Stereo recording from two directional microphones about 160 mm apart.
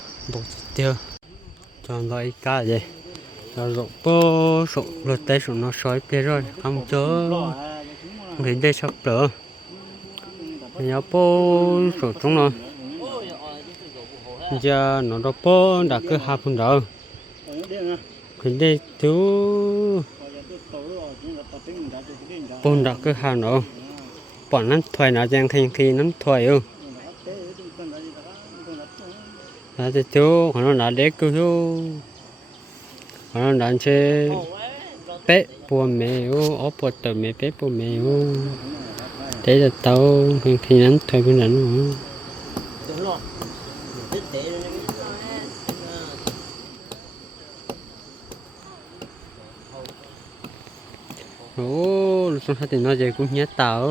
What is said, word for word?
bột tiêu chọn loại cá vậy rồi rộng bố sổ lượt tay sổ nó sói kia rồi không chớ đến đây sắp đỡ nhớ bố sổ chúng nó giờ nó đâu bố đã cứ hai phần đỡ đến đây thiếu bồn đã cứ hai nữa bọn nó thoại nó giang khi khi nó thoại ư là thì thiếu nó đã để cứ thiếu nó đã chơi bé buồn mẹ ư ở buồn từ mẹ bé buồn mẹ ư để là tao khi khi nó thoại bên đó nữa ồ lúc sau thì nó về cũng nhớ tao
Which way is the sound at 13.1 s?
30° right (ahead or behind).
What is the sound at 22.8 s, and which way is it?
Speech, 10° left (ahead or behind).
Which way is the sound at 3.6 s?
30° left (ahead or behind).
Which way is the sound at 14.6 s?
20° left (ahead or behind).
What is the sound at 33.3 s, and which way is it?
Speech, 5° left (ahead or behind).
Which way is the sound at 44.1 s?
30° right (ahead or behind).